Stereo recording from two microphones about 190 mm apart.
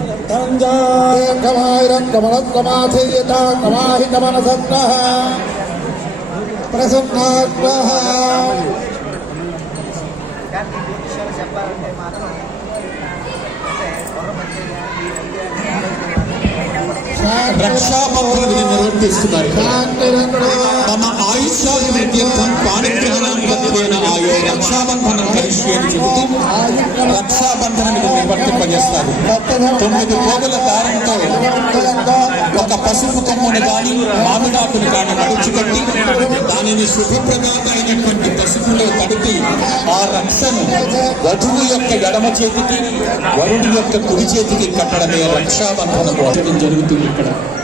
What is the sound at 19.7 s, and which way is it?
Music, 25° right (ahead or behind).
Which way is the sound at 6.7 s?
Centre (ahead or behind).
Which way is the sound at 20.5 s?
Centre (ahead or behind).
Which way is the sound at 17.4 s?
15° right (ahead or behind).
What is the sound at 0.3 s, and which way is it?
Speech, centre (ahead or behind).